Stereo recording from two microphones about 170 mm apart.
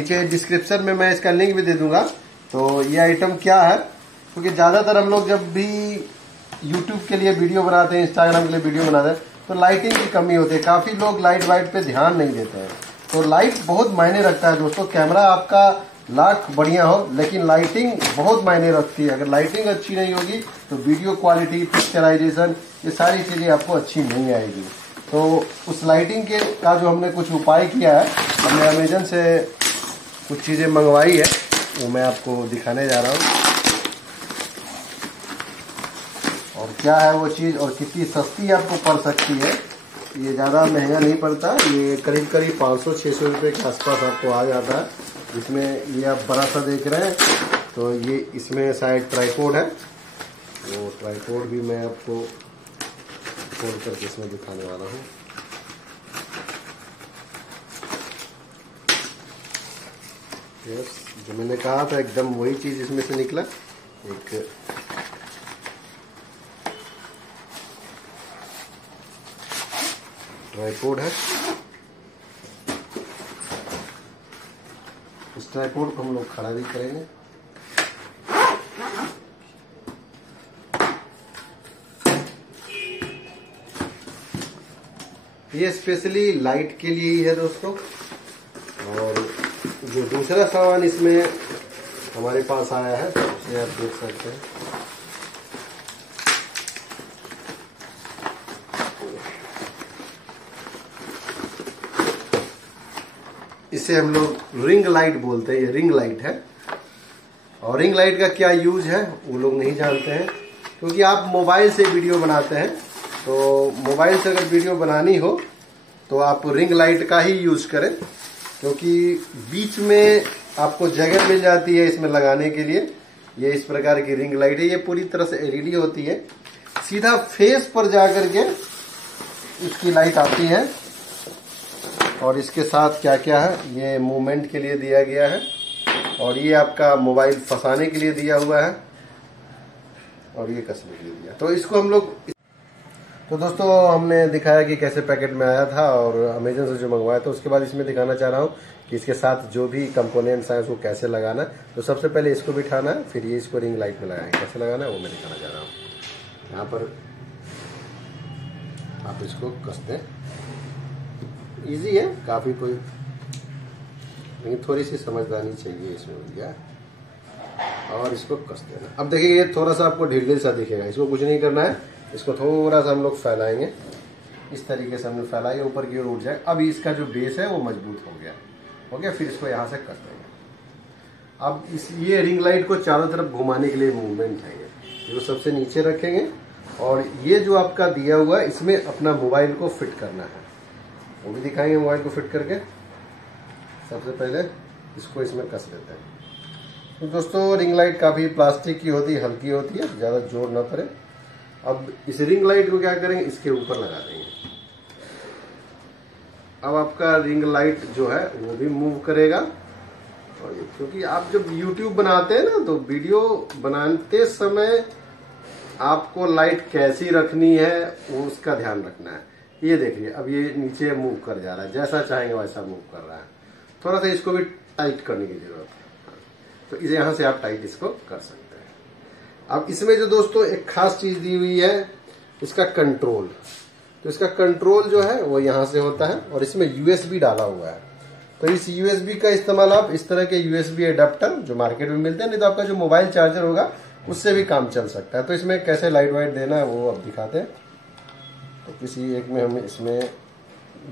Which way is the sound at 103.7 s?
Centre (ahead or behind).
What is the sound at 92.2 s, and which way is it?
Speech, 5° right (ahead or behind).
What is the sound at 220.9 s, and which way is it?
Speech, centre (ahead or behind).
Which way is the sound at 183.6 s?
Centre (ahead or behind).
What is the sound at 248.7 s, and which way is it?
A man's voice, centre (ahead or behind).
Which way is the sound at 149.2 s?
5° right (ahead or behind).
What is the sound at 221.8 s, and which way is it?
Speech, 15° right (ahead or behind).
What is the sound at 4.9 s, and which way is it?
Speech, 5° right (ahead or behind).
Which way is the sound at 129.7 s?
Centre (ahead or behind).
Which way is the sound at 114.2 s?
Centre (ahead or behind).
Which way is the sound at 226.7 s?
20° right (ahead or behind).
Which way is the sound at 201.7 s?
15° right (ahead or behind).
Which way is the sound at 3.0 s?
15° right (ahead or behind).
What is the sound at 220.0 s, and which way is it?
Speech, 15° right (ahead or behind).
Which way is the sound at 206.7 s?
Centre (ahead or behind).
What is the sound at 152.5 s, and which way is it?
Speech, centre (ahead or behind).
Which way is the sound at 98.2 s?
Centre (ahead or behind).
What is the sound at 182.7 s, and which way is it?
Speech, 15° right (ahead or behind).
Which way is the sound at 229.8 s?
Centre (ahead or behind).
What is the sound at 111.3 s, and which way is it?
Speech, 15° right (ahead or behind).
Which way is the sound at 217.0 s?
Centre (ahead or behind).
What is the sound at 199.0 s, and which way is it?
Speech, centre (ahead or behind).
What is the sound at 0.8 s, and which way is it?
Speech, centre (ahead or behind).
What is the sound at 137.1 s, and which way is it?
Speech, centre (ahead or behind).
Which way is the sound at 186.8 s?
15° right (ahead or behind).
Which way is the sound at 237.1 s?
20° right (ahead or behind).